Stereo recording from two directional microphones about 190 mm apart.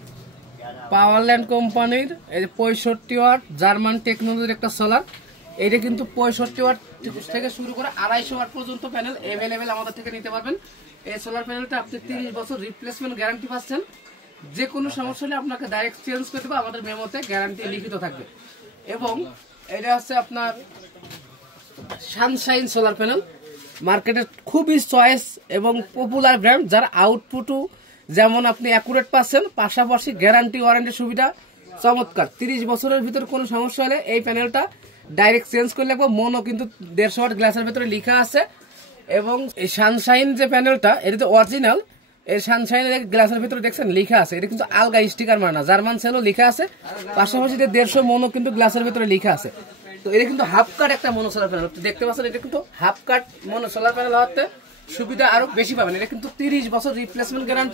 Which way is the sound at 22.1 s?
55° right (ahead or behind).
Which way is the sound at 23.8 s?
50° right (ahead or behind).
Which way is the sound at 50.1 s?
60° right (ahead or behind).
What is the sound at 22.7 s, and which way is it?
Speech, 70° right (ahead or behind).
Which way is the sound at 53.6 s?
60° right (ahead or behind).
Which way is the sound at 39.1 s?
55° right (ahead or behind).